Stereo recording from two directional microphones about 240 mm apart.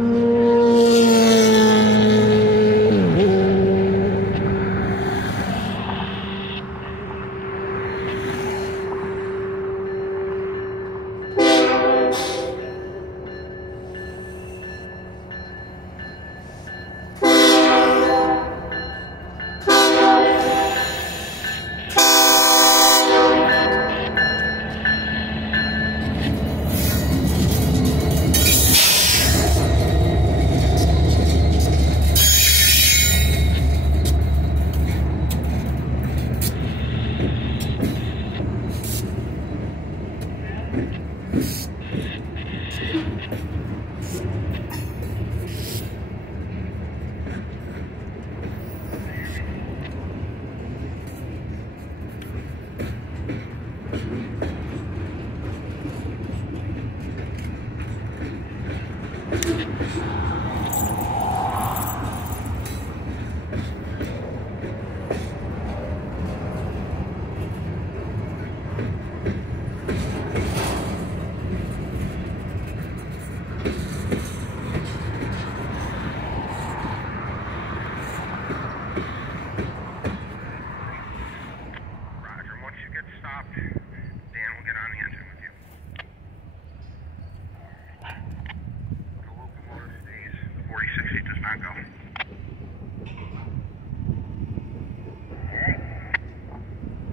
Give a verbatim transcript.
Go.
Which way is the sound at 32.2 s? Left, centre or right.
Right.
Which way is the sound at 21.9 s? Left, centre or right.
Centre.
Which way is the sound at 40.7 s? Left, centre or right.
Right.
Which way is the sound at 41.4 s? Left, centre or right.
Right.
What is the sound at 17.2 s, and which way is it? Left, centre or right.
Train, centre.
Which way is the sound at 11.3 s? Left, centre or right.
Centre.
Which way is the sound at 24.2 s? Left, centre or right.
Centre.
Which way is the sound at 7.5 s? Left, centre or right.
Left.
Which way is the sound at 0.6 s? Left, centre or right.
Left.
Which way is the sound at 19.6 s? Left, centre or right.
Centre.